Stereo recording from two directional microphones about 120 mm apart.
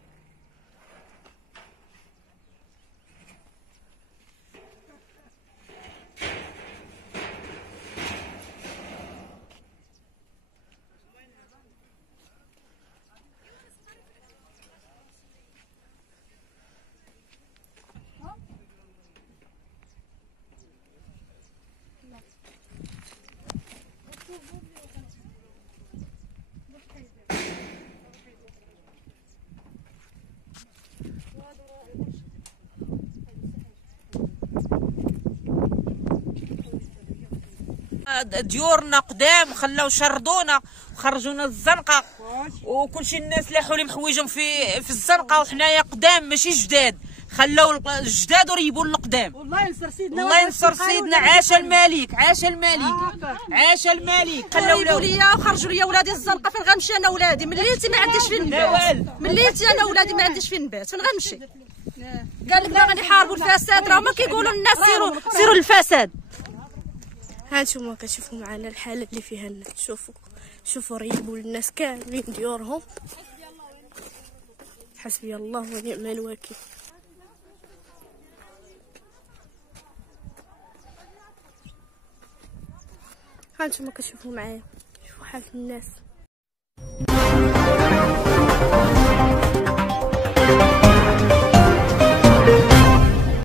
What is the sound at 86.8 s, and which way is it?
Music, centre (ahead or behind).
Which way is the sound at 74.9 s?
15° right (ahead or behind).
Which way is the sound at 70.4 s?
Centre (ahead or behind).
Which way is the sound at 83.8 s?
15° right (ahead or behind).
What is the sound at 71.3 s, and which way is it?
Speech, 5° right (ahead or behind).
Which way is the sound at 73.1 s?
70° right (ahead or behind).